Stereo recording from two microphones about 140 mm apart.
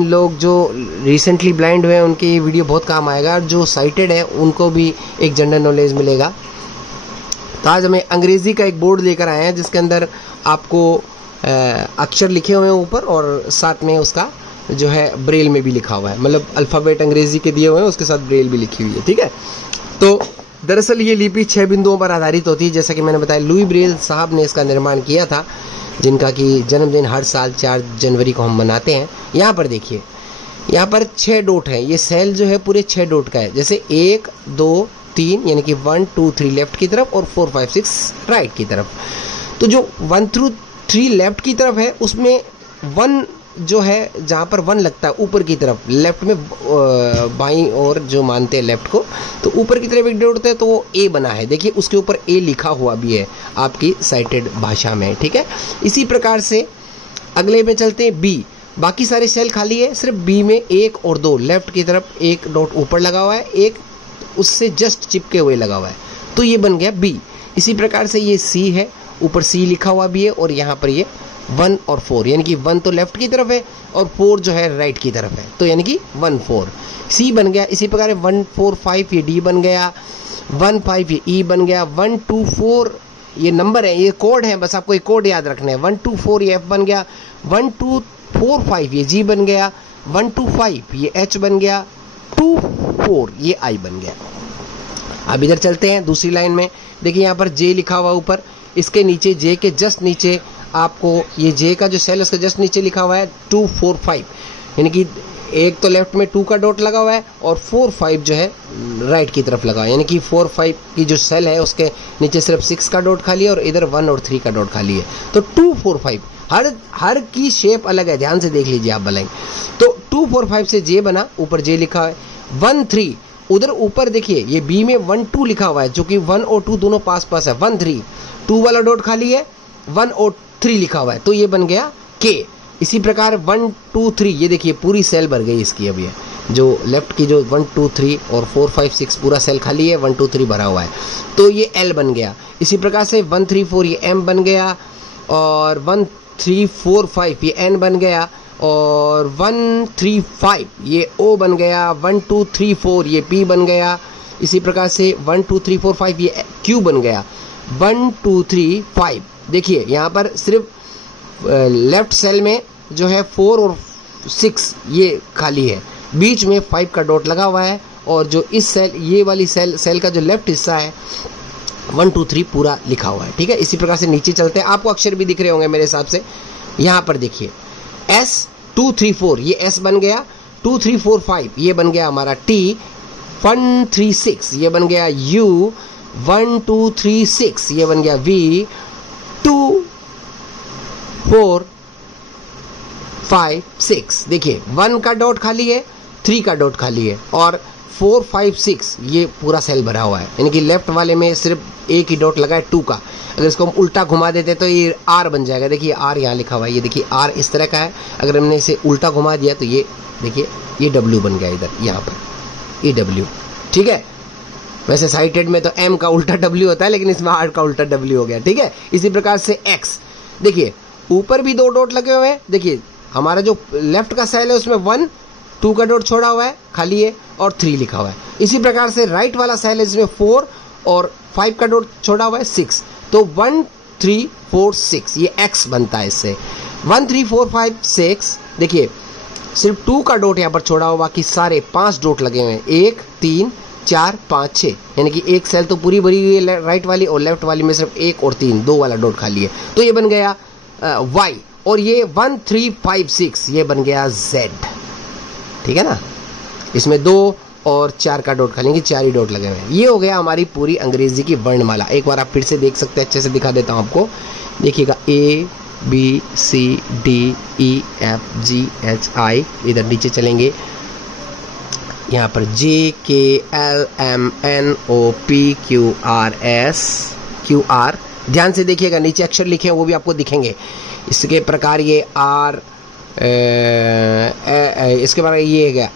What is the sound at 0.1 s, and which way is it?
Speech, 25° left (ahead or behind).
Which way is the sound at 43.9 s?
35° left (ahead or behind).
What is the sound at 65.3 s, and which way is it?
Speech, 45° left (ahead or behind).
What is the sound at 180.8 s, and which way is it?
Speech, 55° left (ahead or behind).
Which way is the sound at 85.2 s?
40° left (ahead or behind).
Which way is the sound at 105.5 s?
40° left (ahead or behind).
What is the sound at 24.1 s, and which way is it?
Speech, 35° left (ahead or behind).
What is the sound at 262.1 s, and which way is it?
Speech, 45° left (ahead or behind).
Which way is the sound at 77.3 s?
45° left (ahead or behind).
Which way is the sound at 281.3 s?
45° left (ahead or behind).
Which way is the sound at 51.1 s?
35° left (ahead or behind).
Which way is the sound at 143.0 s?
45° left (ahead or behind).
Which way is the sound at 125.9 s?
45° left (ahead or behind).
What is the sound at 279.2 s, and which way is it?
Speech, 45° left (ahead or behind).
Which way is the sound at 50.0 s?
55° left (ahead or behind).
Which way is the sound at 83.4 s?
45° left (ahead or behind).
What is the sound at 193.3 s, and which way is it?
Speech, 35° left (ahead or behind).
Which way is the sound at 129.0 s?
35° left (ahead or behind).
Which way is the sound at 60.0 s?
45° left (ahead or behind).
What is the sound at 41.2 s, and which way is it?
Speech, 50° left (ahead or behind).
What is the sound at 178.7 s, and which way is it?
Speech, 55° left (ahead or behind).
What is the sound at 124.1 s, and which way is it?
Speech, 35° left (ahead or behind).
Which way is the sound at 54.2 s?
50° left (ahead or behind).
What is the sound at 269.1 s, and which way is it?
Speech, 15° left (ahead or behind).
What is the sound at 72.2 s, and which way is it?
Speech, 50° left (ahead or behind).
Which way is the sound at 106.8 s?
40° left (ahead or behind).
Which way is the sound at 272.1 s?
45° left (ahead or behind).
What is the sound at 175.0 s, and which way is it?
Speech, 50° left (ahead or behind).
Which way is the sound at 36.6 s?
40° left (ahead or behind).